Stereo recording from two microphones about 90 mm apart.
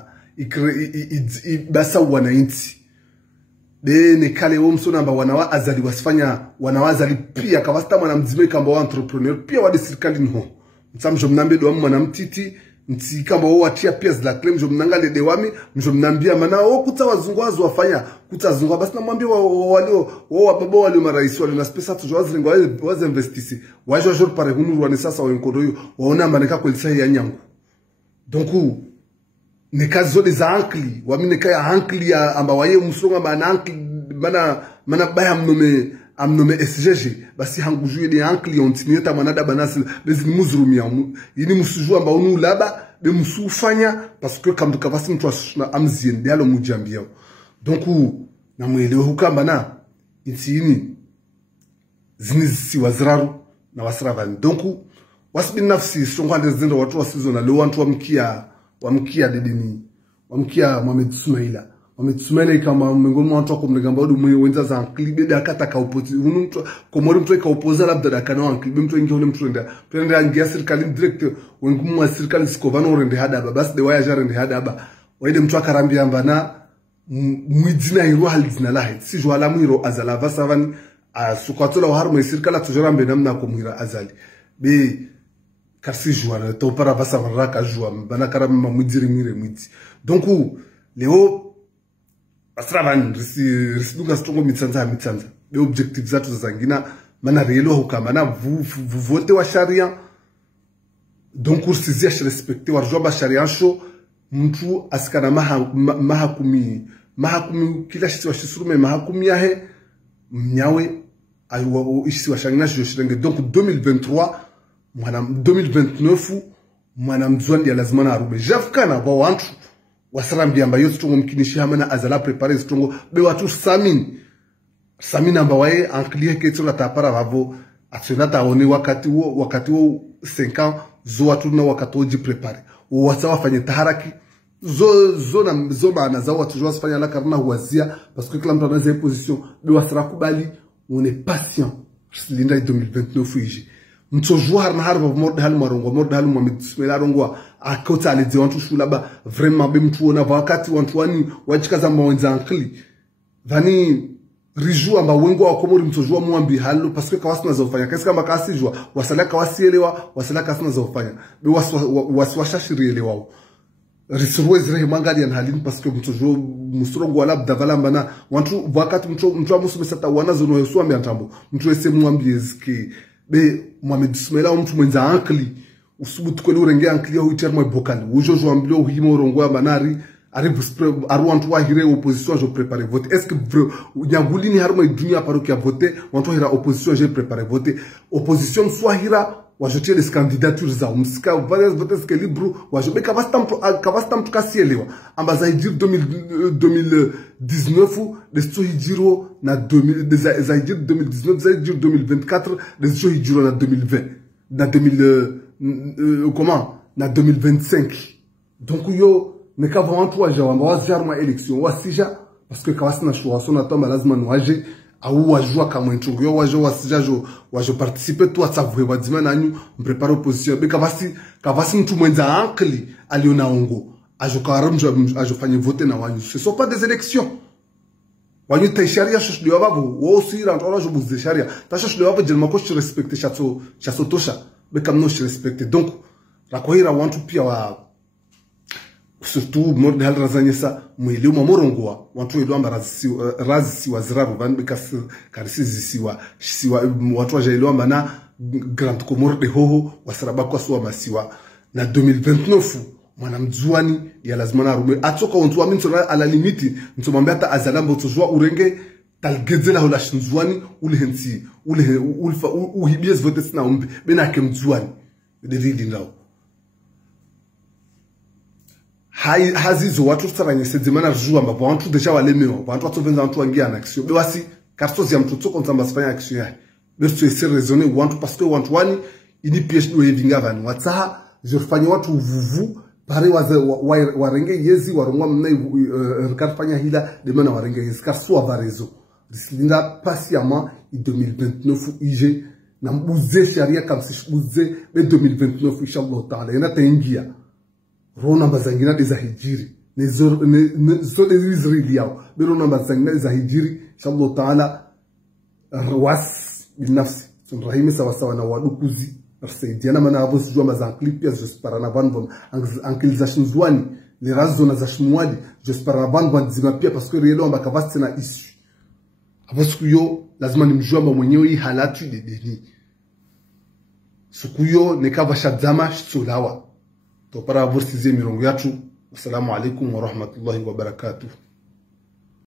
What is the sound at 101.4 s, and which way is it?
A man's voice, 25° right (ahead or behind).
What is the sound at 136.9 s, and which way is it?
Speech, centre (ahead or behind).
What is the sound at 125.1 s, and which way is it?
Speech, 15° right (ahead or behind).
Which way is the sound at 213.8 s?
25° right (ahead or behind).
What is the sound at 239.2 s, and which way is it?
Speech, 25° right (ahead or behind).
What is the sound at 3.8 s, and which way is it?
A man's voice, 35° right (ahead or behind).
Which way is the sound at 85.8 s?
25° right (ahead or behind).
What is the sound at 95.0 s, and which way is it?
A man's voice, 30° right (ahead or behind).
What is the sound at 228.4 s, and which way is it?
A man's voice, 20° right (ahead or behind).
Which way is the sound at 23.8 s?
25° right (ahead or behind).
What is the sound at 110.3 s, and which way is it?
A man's voice, 35° right (ahead or behind).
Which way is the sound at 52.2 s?
25° right (ahead or behind).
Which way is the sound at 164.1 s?
20° right (ahead or behind).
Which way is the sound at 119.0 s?
20° right (ahead or behind).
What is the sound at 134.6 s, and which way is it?
Speech, 15° right (ahead or behind).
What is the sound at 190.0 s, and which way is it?
Speech, 30° right (ahead or behind).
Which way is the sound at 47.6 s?
25° right (ahead or behind).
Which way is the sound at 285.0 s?
35° right (ahead or behind).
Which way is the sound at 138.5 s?
20° right (ahead or behind).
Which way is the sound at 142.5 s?
15° right (ahead or behind).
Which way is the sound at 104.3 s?
40° right (ahead or behind).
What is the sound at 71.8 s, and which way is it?
A man's voice, 20° right (ahead or behind).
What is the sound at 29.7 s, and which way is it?
A man's voice, 35° right (ahead or behind).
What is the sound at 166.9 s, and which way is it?
A man's voice, 25° right (ahead or behind).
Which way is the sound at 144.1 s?
25° right (ahead or behind).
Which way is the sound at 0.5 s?
30° right (ahead or behind).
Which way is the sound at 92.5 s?
25° right (ahead or behind).